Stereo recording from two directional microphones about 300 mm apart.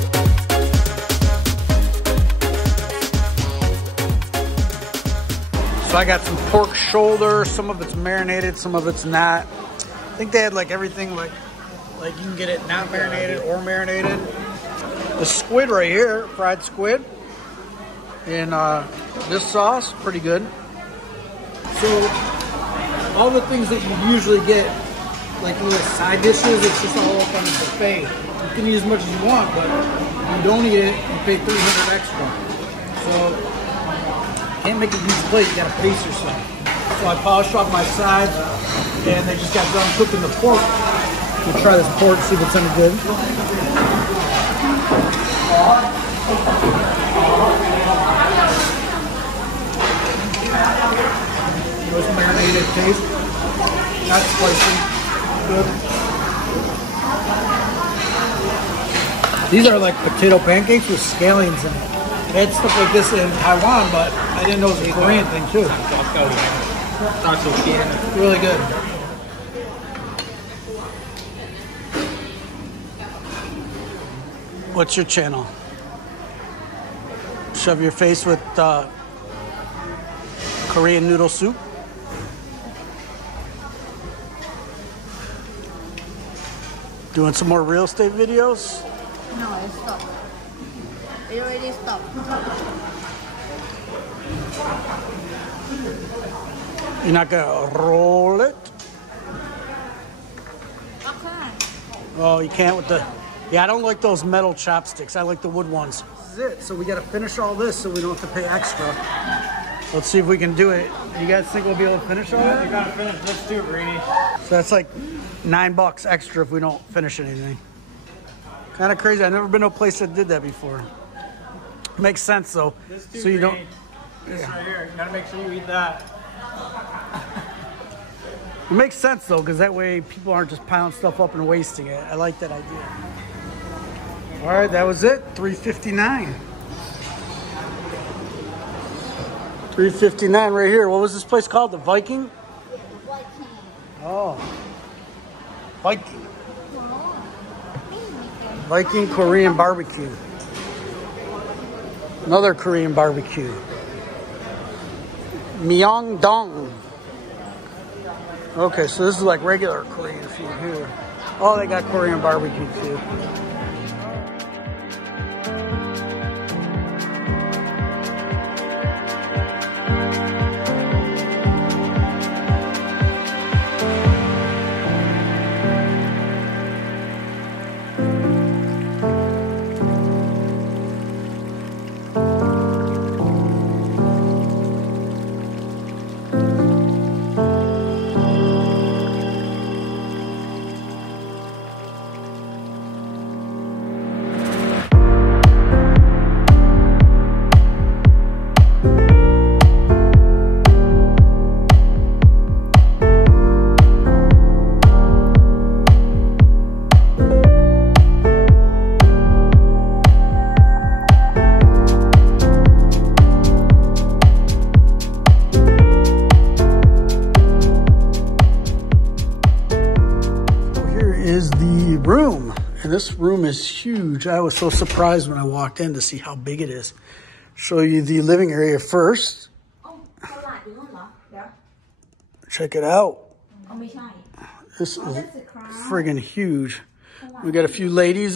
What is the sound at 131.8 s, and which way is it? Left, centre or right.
Speech, right.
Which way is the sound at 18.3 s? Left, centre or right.
Centre.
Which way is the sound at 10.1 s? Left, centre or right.
Centre.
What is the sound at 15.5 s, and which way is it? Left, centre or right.
Speech, centre.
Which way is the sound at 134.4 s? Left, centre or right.
Centre.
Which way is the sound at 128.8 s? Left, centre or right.
Right.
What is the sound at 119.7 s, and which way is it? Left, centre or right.
A man's voice, right.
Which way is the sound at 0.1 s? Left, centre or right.
Centre.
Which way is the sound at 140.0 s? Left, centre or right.
Centre.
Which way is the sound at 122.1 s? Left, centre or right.
Right.